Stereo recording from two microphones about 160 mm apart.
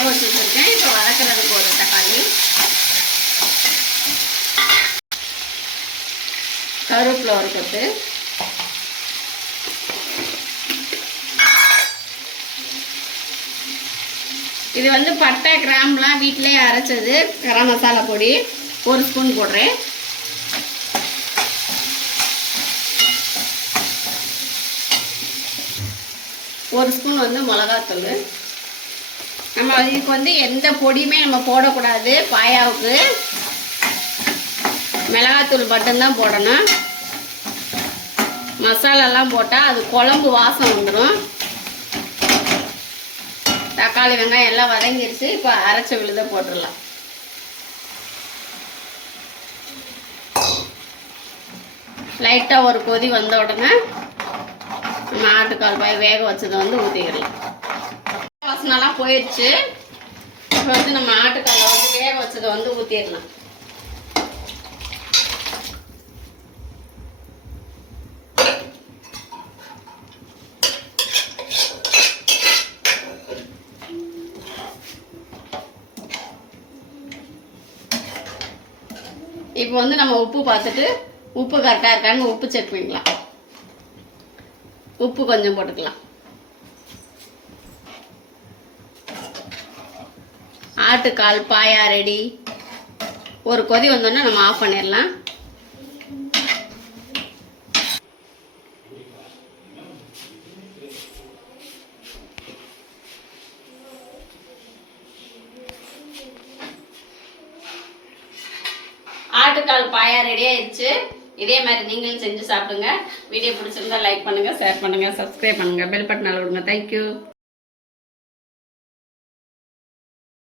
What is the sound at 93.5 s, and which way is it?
Speech, 90° left.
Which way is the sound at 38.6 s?
90° left.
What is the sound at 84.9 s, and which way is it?
A woman's voice, 80° left.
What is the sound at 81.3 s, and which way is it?
A woman's voice, 65° left (ahead or behind).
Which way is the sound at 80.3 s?
65° left (ahead or behind).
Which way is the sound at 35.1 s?
90° left.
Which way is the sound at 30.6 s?
85° left.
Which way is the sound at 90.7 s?
90° left.